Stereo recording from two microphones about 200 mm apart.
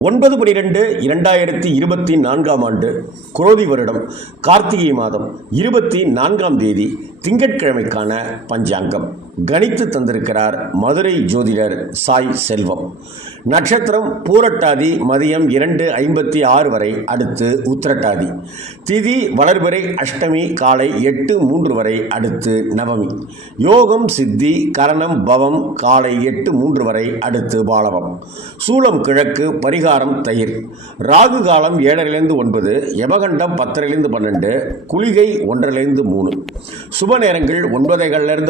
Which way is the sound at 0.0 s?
30° right (ahead or behind).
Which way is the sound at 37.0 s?
35° right (ahead or behind).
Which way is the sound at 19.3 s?
35° right (ahead or behind).